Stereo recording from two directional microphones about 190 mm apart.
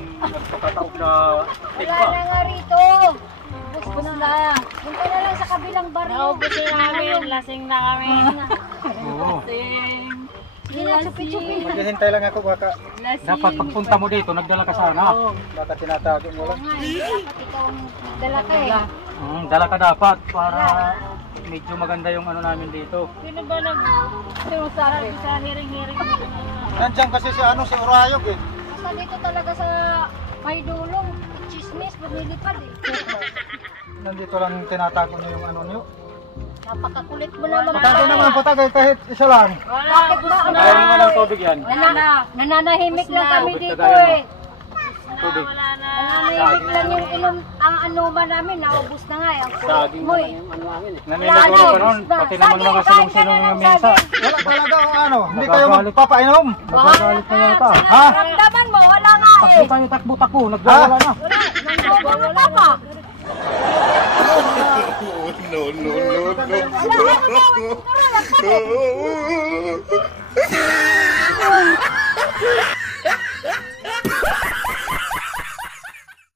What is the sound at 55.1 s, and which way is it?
Speech, 25° right (ahead or behind).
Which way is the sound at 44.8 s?
20° right (ahead or behind).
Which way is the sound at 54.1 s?
Centre (ahead or behind).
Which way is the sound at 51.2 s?
25° right (ahead or behind).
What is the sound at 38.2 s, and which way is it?
Speech, 25° right (ahead or behind).